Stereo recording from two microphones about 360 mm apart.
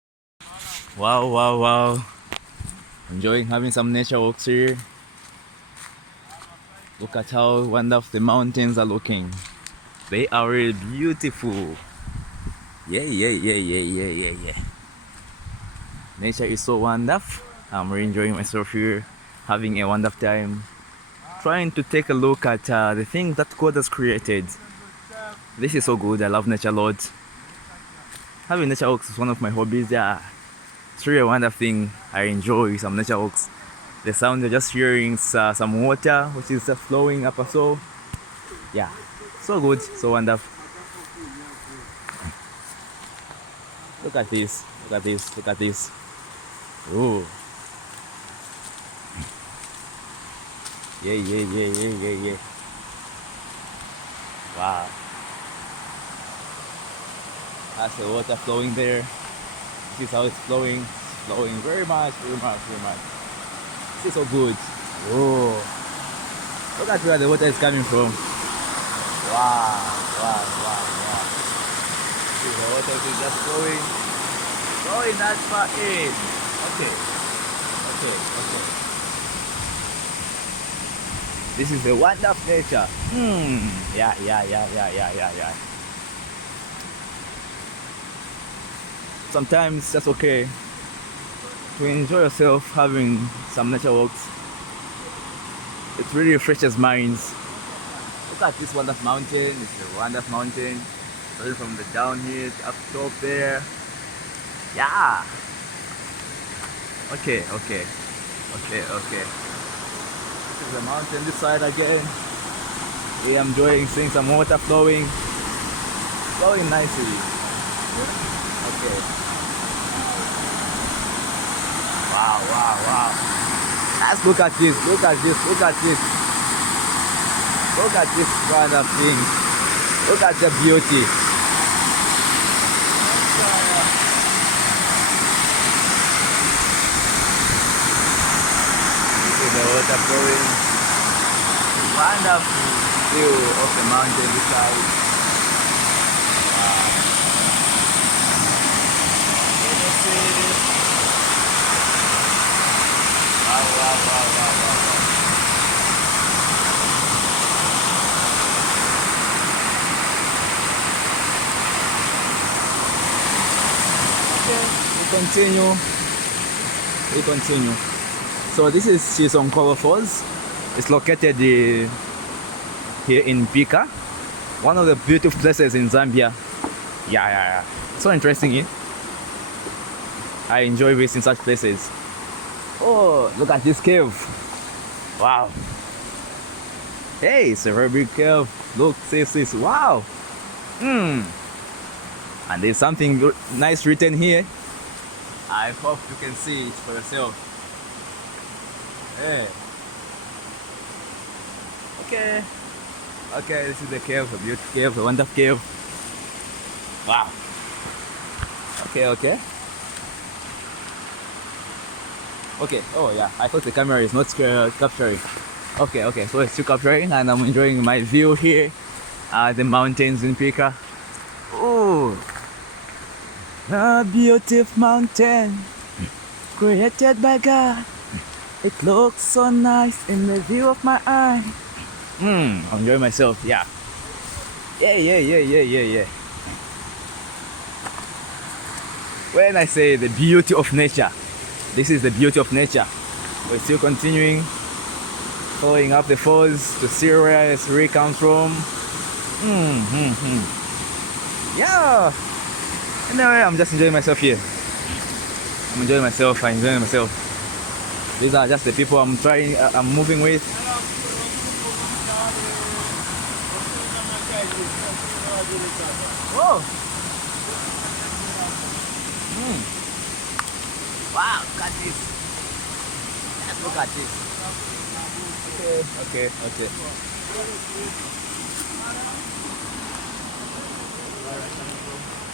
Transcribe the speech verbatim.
Wow, wow, wow. Enjoying having some nature walks here. Look at how wonderful the mountains are looking. They are really beautiful. Yeah, yeah, yeah, yeah, yeah, yeah, yeah. Nature is so wonderful. I'm really enjoying myself here, having a wonderful time. Trying to take a look at uh, the things that God has created. This is so good. I love nature a lot. Having nature walks is one of my hobbies. Yeah, it's really a wonderful thing. I enjoy some nature walks. The sound you're just hearing is uh, some water which is uh, flowing up so. Yeah, so good, so wonderful. Look at this, look at this, look at this. Ooh. Yeah, yeah, yeah, yeah, yeah, yeah. Wow. That's the water flowing there. This is how it's flowing. It's flowing very much, very much, very much. This is so good. Whoa. Look at where the water is coming from. Wow, wow, wow, wow. See, the water is just flowing. Flowing that far in. Okay. Okay, okay. This is the wonder of nature. Hmm. Yeah, yeah, yeah, yeah, yeah, yeah, yeah. Sometimes that's okay to enjoy yourself having some nature walks. It really refreshes minds. Look at this wonderful mountain. It's a wonderful mountain. Starting from the down here up top there. Yeah. Okay, okay, okay, okay. This is the mountain this side again. Yeah, I'm enjoying seeing some water flowing, flowing nicely. Okay. Wow, wow, wow. Let's look at this, look at this, look at this. Look at this kind of thing. Look at the beauty. See the water flowing. Wonderful view of the mountain beside. Wow. Can you see this? Wow, wow, wow, wow, wow, wow. Okay, we continue. We continue. So this is Chisonkolo Falls. It's located uh, here in Pika, one of the beautiful places in Zambia. Yeah, yeah, yeah. So interesting, eh? I enjoy visiting such places. Oh, look at this cave. Wow. Hey, it's a very big cave. Look, see this. Wow. Hmm. And there's something nice written here. I hope you can see it for yourself. Hey. Okay. Okay, this is the cave, a beautiful cave, a wonderful cave. Wow. Okay, okay. Okay, oh yeah, I thought the camera is not capturing. Okay, okay, so it's still capturing and I'm enjoying my view here at the mountains in Pika. Oh, a beautiful mountain created by God. It looks so nice in the view of my eye. Hmm, I'm enjoying myself, yeah. Yeah, yeah, yeah, yeah, yeah, yeah. When I say the beauty of nature, this is the beauty of nature. We're still continuing, following up the falls to see where it really comes from. Mm, mm, mm. Yeah. Anyway, I'm just enjoying myself here. I'm enjoying myself. I'm enjoying myself. These are just the people I'm trying. Uh, I'm moving with. Oh. Mm. Wow, look at this. Let's look at this. Okay, okay, okay.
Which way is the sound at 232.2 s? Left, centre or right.
Right.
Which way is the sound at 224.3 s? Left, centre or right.
Right.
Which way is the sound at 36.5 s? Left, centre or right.
Right.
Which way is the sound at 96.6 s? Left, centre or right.
Right.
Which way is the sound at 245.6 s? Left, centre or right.
Right.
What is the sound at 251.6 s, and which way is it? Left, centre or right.
Speech, right.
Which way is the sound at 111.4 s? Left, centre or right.
Right.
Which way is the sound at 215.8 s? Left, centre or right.
Right.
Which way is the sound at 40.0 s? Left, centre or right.
Right.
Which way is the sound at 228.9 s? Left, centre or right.
Right.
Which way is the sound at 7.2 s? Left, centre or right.
Right.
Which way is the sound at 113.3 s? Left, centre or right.
Right.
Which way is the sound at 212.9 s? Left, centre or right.
Right.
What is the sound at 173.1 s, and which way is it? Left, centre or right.
Speech, centre.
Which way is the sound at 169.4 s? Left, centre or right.
Right.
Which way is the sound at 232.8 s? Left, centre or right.
Centre.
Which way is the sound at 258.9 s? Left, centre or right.
Right.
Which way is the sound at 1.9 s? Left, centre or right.
Right.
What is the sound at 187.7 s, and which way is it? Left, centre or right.
Speech, right.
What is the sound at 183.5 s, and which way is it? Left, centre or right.
Speech, right.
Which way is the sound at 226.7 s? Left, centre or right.
Right.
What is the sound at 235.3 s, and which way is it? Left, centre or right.
Speech, right.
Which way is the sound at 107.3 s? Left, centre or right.
Centre.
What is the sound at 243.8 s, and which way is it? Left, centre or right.
Speech, right.